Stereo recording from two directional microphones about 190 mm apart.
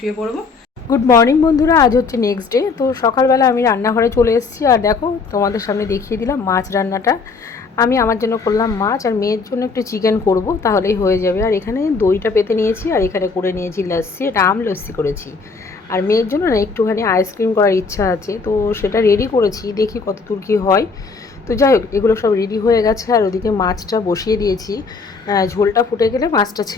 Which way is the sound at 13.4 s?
15° left (ahead or behind).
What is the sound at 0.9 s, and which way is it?
A woman's voice, 15° left (ahead or behind).